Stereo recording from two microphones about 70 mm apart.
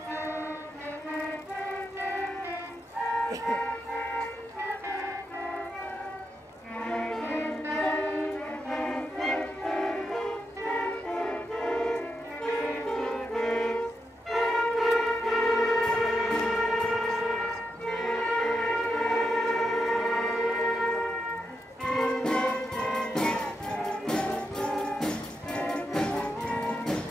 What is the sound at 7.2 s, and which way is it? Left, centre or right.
Music, left.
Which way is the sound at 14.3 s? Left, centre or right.
Centre.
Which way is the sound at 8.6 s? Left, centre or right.
Centre.